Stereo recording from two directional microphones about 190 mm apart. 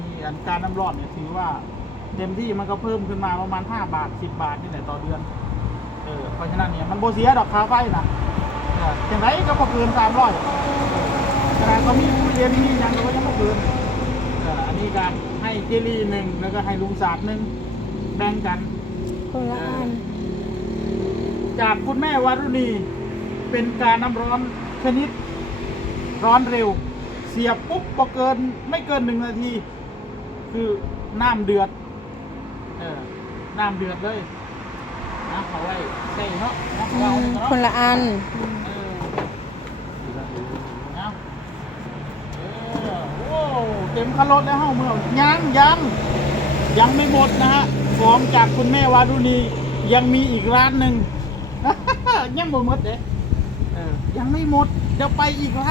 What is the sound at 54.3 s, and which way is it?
Speech, 20° left (ahead or behind).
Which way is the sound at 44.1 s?
20° left (ahead or behind).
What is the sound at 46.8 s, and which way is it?
Speech, 30° left (ahead or behind).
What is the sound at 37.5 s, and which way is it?
Speech, 15° left (ahead or behind).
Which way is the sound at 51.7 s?
20° left (ahead or behind).